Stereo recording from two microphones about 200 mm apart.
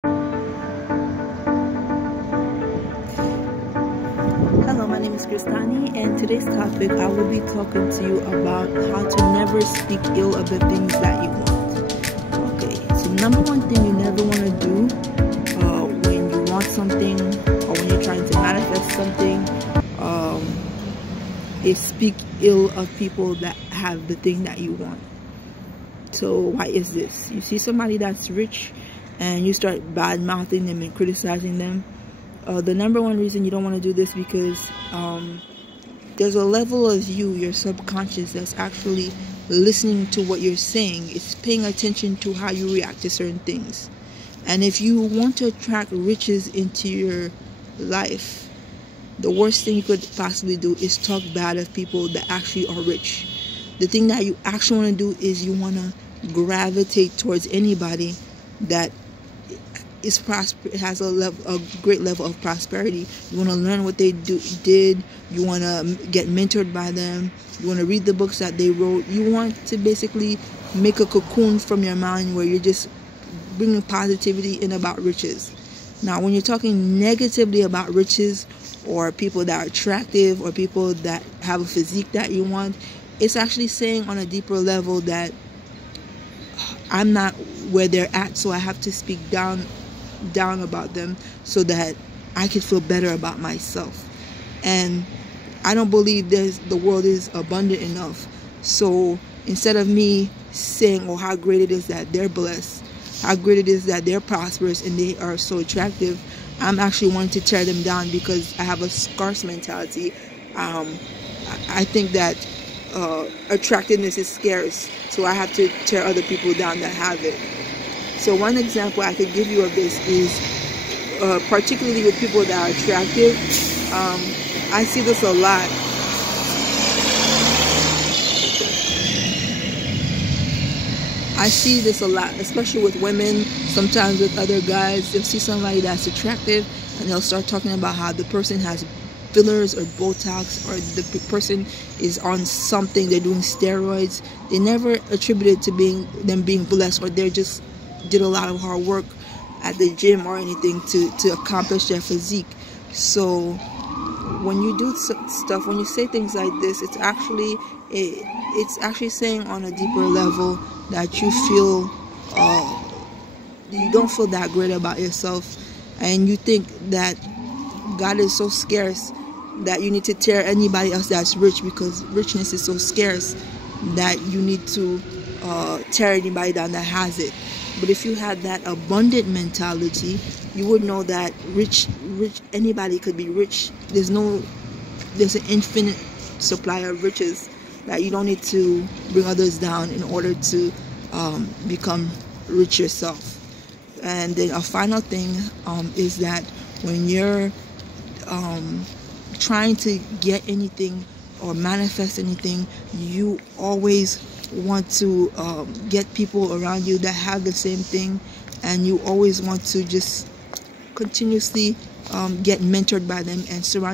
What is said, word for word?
Hello, my name is Kristani, and today's topic I will be talking to you about how to never speak ill of the things that you want. Okay, so number one thing you never want to do uh, when you want something or when you're trying to manifest something um, is speak ill of people that have the thing that you want. So why is this? You see somebody that's rich and you start bad-mouthing them and criticizing them. Uh, the number one reason you don't want to do this because um, there's a level of you, your subconscious, that's actually listening to what you're saying. It's paying attention to how you react to certain things. And if you want to attract riches into your life, the worst thing you could possibly do is talk bad of people that actually are rich. The thing that you actually want to do is you want to gravitate towards anybody that is prosper, has a level, a great level of prosperity. You want to learn what they do, did. You want to get mentored by them. You want to read the books that they wrote. You want to basically make a cocoon from your mind where you're just bringing positivity in about riches. Now, when you're talking negatively about riches or people that are attractive or people that have a physique that you want, it's actually saying on a deeper level that I'm not where they're at, so I have to speak down down about them so that I can feel better about myself. And I don't believe there's the world is abundant enough. So instead of me saying, oh, how great it is that they're blessed, how great it is that they're prosperous and they are so attractive, I'm actually wanting to tear them down because I have a scarce mentality. Um, I think that uh, attractiveness is scarce, so I have to tear other people down that have it. So one example I could give you of this is, uh, particularly with people that are attractive, um, I see this a lot. I see this a lot, especially with women, sometimes with other guys. They'll see somebody that's attractive and they'll start talking about how the person has fillers or Botox or the person is on something, they're doing steroids. They never attribute it to being them being blessed, or they're just did a lot of hard work at the gym or anything to, to accomplish their physique. So when you do stuff, when you say things like this, it's actually it, it's actually saying on a deeper level that you feel uh, you don't feel that great about yourself, and you think that God is so scarce that you need to tear anybody else that's rich because richness is so scarce that you need to uh, tear anybody down that has it. But if you had that abundant mentality, you would know that rich, rich, anybody could be rich. There's no, there's an infinite supply of riches that you don't need to bring others down in order to um, become rich yourself. And then a final thing um, is that when you're um, trying to get anything or manifest anything, you always want to um, get people around you that have the same thing, and you always want to just continuously um, get mentored by them and surround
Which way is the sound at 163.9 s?
15° left (ahead or behind).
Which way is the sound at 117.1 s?
60° left (ahead or behind).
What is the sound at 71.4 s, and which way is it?
Speech, 15° left (ahead or behind).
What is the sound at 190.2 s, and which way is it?
Speech, 15° left (ahead or behind).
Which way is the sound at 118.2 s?
15° left (ahead or behind).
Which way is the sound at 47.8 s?
10° left (ahead or behind).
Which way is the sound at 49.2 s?
10° left (ahead or behind).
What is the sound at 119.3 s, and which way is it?
Speech, 60° left (ahead or behind).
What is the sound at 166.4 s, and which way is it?
Speech, 15° left (ahead or behind).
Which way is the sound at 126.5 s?
15° left (ahead or behind).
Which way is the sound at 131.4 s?
15° left (ahead or behind).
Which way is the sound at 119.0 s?
15° left (ahead or behind).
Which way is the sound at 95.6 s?
15° left (ahead or behind).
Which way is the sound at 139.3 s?
15° left (ahead or behind).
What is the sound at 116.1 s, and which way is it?
Speech, 60° left (ahead or behind).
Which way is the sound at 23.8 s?
10° left (ahead or behind).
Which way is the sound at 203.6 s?
15° left (ahead or behind).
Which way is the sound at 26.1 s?
10° left (ahead or behind).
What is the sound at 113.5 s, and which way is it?
Speech, 15° left (ahead or behind).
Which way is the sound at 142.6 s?
15° left (ahead or behind).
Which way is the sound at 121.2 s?
5° left (ahead or behind).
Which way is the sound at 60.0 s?
10° left (ahead or behind).